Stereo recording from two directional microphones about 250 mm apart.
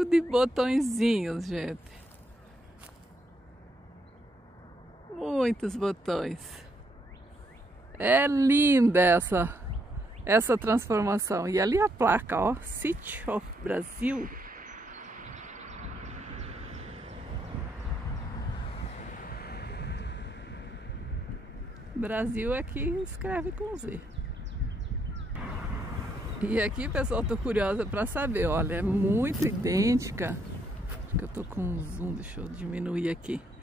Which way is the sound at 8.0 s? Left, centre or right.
Centre.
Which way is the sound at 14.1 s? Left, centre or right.
Right.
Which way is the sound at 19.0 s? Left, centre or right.
Left.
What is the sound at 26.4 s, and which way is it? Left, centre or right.
Speech, centre.